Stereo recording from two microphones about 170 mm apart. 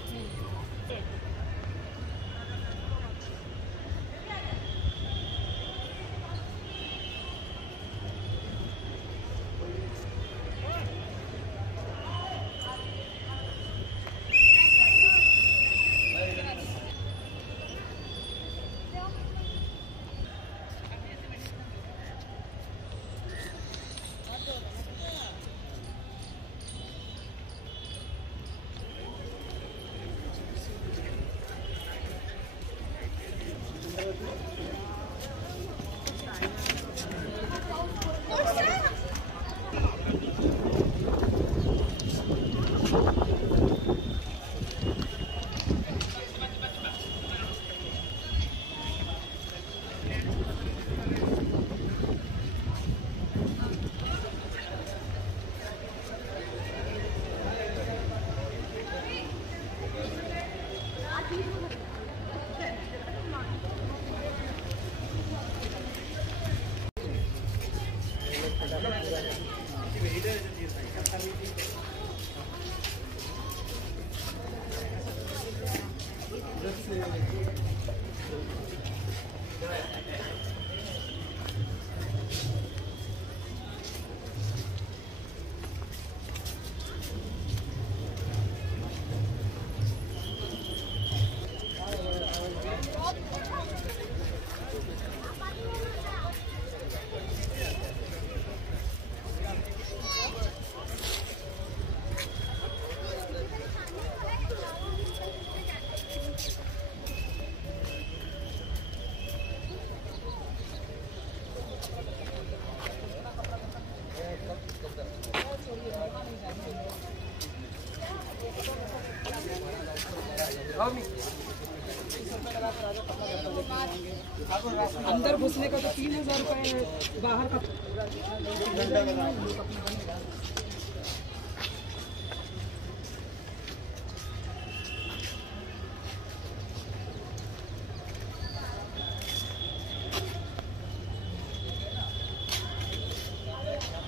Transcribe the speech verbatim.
अंदर घुसने का तो तीन हजार रुपए है, बाहर का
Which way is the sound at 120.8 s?
15° left (ahead or behind).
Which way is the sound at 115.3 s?
5° right (ahead or behind).